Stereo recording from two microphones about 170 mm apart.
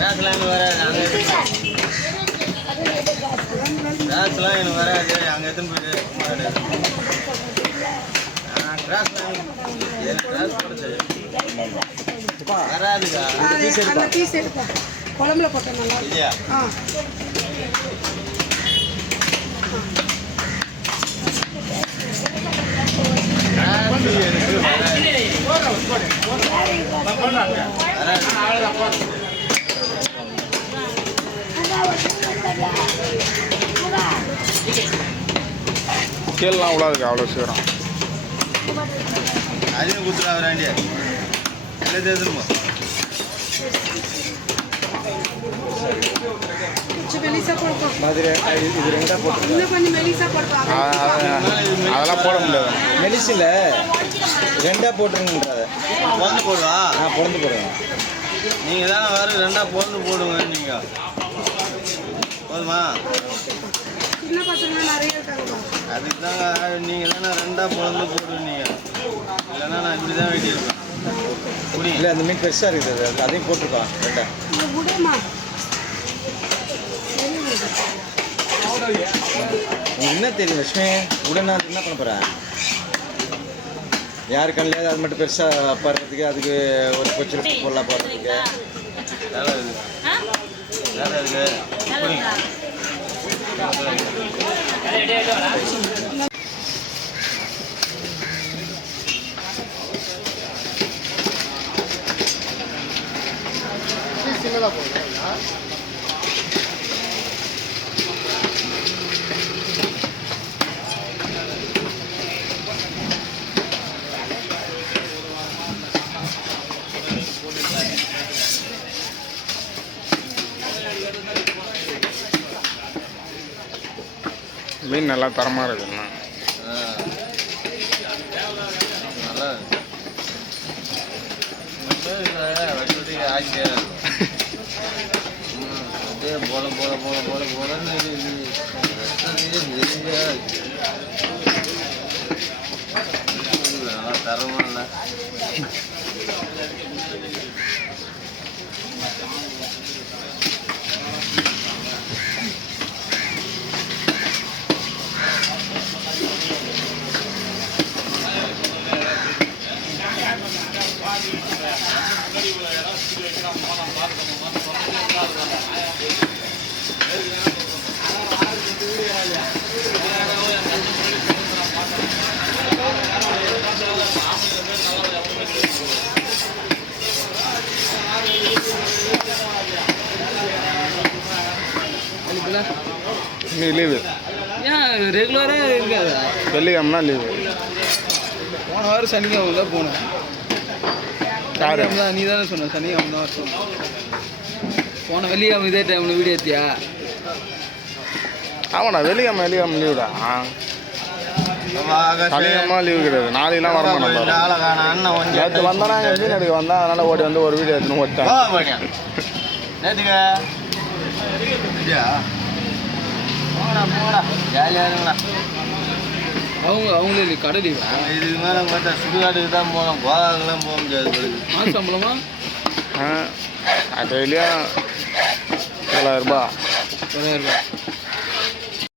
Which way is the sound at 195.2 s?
65° right (ahead or behind).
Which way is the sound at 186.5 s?
15° right (ahead or behind).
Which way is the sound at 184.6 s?
75° right (ahead or behind).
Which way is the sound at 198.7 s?
5° right (ahead or behind).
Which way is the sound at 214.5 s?
15° right (ahead or behind).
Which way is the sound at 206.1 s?
15° right (ahead or behind).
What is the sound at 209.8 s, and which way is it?
Speech, 20° right (ahead or behind).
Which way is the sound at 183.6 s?
15° right (ahead or behind).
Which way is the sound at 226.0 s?
10° right (ahead or behind).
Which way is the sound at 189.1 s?
70° right (ahead or behind).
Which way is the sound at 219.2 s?
15° right (ahead or behind).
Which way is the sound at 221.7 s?
70° right (ahead or behind).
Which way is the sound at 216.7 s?
70° right (ahead or behind).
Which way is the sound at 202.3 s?
5° right (ahead or behind).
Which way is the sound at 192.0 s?
60° right (ahead or behind).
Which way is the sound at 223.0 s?
Centre (ahead or behind).